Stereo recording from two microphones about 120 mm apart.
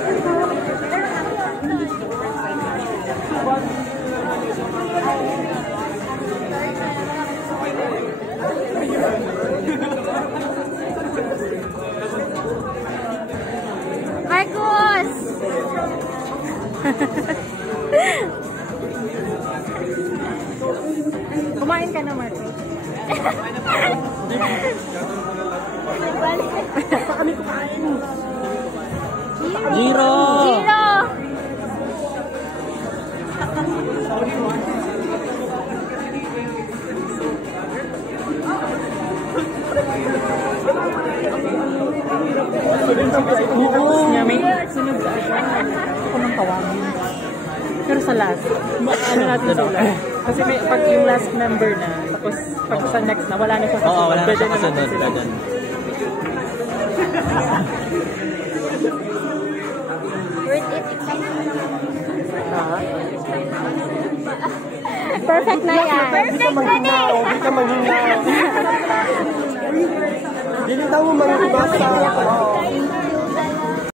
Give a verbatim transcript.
Marcos! Kumain ka na, Marcos. Basta kami kumain. Zero! Zero! Oo, may sunod sa akin. Ako nang tawagin. Pero sa last, ano natin sila? Kasi may, pag yung last member na, tapos pag sa next na, wala na siya kasunod. Oo, wala na siya kasunod. Worth it, excited. Perfect na yan. Perfect na yan. Hindi ka manghinaw. Hindi daw mo manghinaw sa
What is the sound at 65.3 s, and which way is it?
Speech, centre (ahead or behind).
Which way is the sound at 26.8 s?
Centre (ahead or behind).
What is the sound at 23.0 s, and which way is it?
Speech, 15° left (ahead or behind).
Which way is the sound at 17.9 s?
5° right (ahead or behind).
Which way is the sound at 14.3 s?
Centre (ahead or behind).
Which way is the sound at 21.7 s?
10° right (ahead or behind).